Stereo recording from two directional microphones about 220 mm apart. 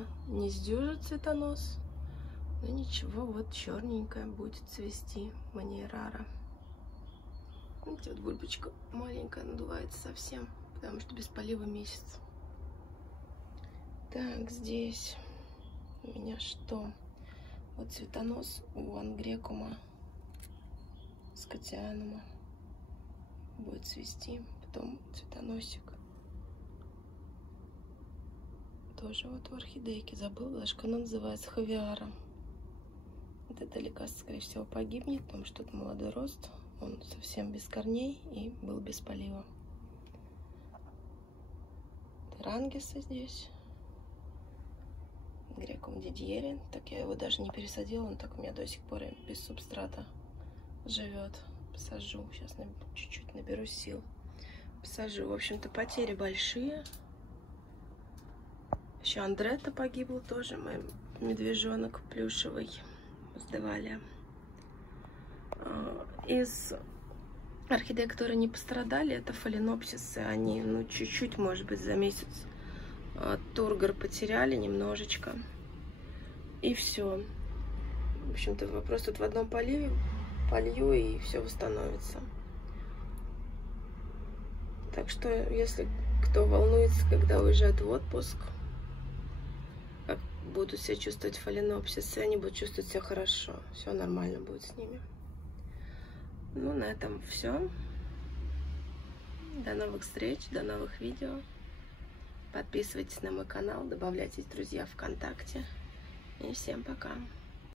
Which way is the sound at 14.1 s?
Centre (ahead or behind).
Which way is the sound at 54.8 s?
Centre (ahead or behind).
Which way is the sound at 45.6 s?
20° right (ahead or behind).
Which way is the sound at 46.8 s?
Centre (ahead or behind).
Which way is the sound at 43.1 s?
Centre (ahead or behind).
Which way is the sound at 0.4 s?
Centre (ahead or behind).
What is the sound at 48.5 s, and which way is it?
A woman's voice, centre (ahead or behind).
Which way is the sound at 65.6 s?
10° right (ahead or behind).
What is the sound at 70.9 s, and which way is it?
Speech, 10° right (ahead or behind).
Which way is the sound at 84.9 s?
Centre (ahead or behind).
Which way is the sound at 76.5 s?
10° right (ahead or behind).